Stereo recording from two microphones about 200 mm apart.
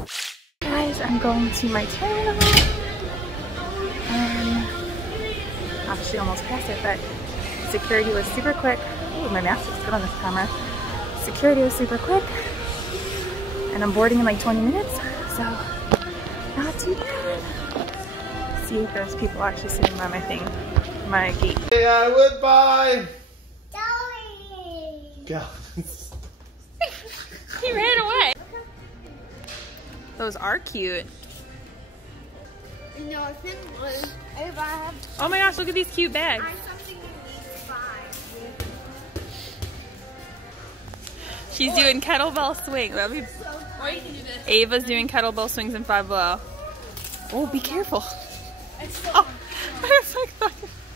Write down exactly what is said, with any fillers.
Guys, I'm going to my terminal. Um, actually almost passed it, but security was super quick. Ooh, my mask looks good on this camera. Security was super quick. And I'm boarding in like twenty minutes, so not too bad. See if there's people actually sitting by my thing, my gate. Say I would buy. Go. He ran away. Those are cute. No, I think one. Oh my gosh, look at these cute bags. She's doing kettlebell swing. That'd be. Or you can do this. Ava's doing kettlebell swings in Five Below. Oh, be careful. Oh, I was like,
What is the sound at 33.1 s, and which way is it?
Speech, 45° left (ahead or behind).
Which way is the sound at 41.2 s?
5° right (ahead or behind).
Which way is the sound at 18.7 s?
10° left (ahead or behind).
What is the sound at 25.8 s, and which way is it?
Mantra, 20° right (ahead or behind).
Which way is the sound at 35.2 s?
10° left (ahead or behind).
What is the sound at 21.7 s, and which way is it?
Mantra, 25° right (ahead or behind).